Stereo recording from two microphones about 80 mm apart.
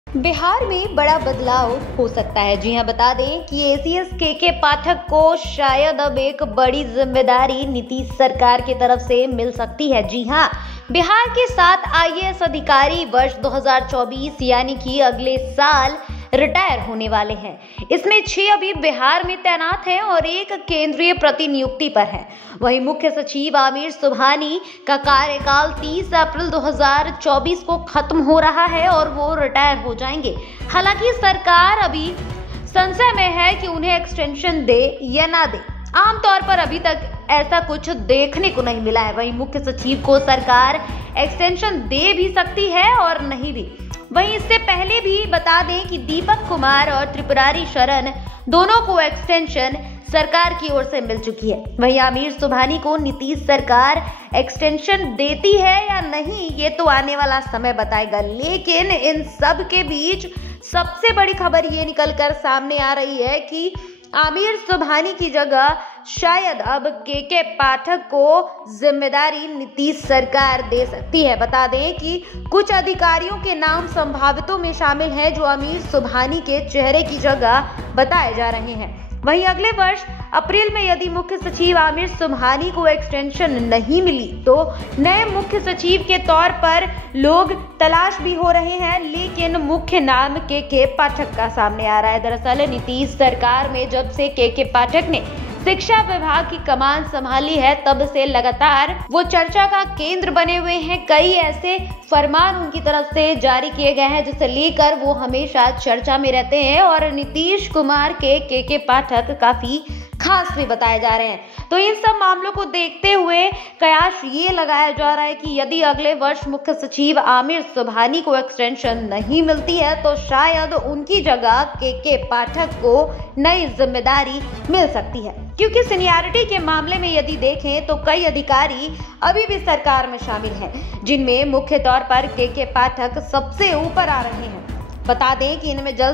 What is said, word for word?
बिहार में बड़ा बदलाव हो सकता है। जी हां, बता दें कि एसीएस के के पाठक को शायद अब एक बड़ी जिम्मेदारी नीतीश सरकार की तरफ से मिल सकती है। जी हां, बिहार के सात आईएएस अधिकारी वर्ष दो हज़ार चौबीस यानी कि अगले साल रिटायर होने वाले हैं। इसमें छह अभी बिहार में तैनात हैं और एक केंद्रीय प्रतिनियुक्ति पर है। वहीं मुख्य सचिव आमिर सुबहानी का कार्यकाल तीस अप्रैल दो हज़ार चौबीस को खत्म हो रहा है और वो रिटायर हो जाएंगे। हालांकि सरकार अभी संशय में है कि उन्हें एक्सटेंशन दे या ना दे। आमतौर पर अभी तक ऐसा कुछ देखने को नहीं मिला है। वहीं मुख्य सचिव को सरकार एक्सटेंशन दे भी सकती है और नहीं भी। वहीं इससे पहले भी बता दें कि दीपक कुमार और त्रिपुरारी शरण दोनों को एक्सटेंशन सरकार की ओर से मिल चुकी है। वहीं आमिर सुबहानी को नीतीश सरकार एक्सटेंशन देती है या नहीं, ये तो आने वाला समय बताएगा। लेकिन इन सब के बीच सबसे बड़ी खबर ये निकलकर सामने आ रही है कि आमिर सुबहानी की जगह शायद अब के के पाठक को जिम्मेदारी नीतीश सरकार दे सकती है। बता दें कि कुछ अधिकारियों के नाम संभावितों में शामिल हैं जो आमिर सुबहानी के चेहरे की जगह बताए जा रहे हैं। वहीं अगले वर्ष अप्रैल में यदि मुख्य सचिव आमिर सुबहानी को एक्सटेंशन नहीं मिली तो नए मुख्य सचिव के तौर पर लोग तलाश भी हो रहे हैं। लेकिन मुख्य नाम के के पाठक का सामने आ रहा है। दरअसल नीतीश सरकार में जब से के के पाठक ने शिक्षा विभाग की कमान संभाली है तब से लगातार वो चर्चा का केंद्र बने हुए हैं। कई ऐसे फरमान उनकी तरफ से जारी किए गए हैं जिसे लेकर वो हमेशा चर्चा में रहते हैं और नीतीश कुमार के के के पाठक काफी खास भी बताए जा रहे हैं। तो इन सब मामलों को देखते हुए कयास ये लगाया जा रहा है कि यदि अगले वर्ष मुख्य सचिव आमिर सुबहानी को एक्सटेंशन नहीं मिलती है तो शायद उनकी जगह के के पाठक को नई जिम्मेदारी मिल सकती है। क्योंकि सीनियरिटी के मामले में यदि देखें तो कई अधिकारी अभी भी सरकार में शामिल हैं, जिनमें मुख्य तौर पर के के पाठक सबसे ऊपर आ रहे हैं। बता दें कि इनमें जल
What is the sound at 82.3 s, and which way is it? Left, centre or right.
A woman's voice, left.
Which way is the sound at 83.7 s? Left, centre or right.
Left.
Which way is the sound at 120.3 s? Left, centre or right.
Left.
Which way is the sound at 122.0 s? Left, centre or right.
Left.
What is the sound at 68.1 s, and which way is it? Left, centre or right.
A woman's voice, left.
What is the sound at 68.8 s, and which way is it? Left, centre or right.
A woman's voice, left.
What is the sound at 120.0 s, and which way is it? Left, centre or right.
A woman's voice, left.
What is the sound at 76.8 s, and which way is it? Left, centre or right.
A woman's voice, left.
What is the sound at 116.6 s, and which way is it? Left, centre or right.
A woman's voice, left.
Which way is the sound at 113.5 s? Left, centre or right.
Centre.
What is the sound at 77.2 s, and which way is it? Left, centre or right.
A woman's voice, left.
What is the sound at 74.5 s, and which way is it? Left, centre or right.
A woman's voice, left.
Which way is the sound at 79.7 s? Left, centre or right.
Left.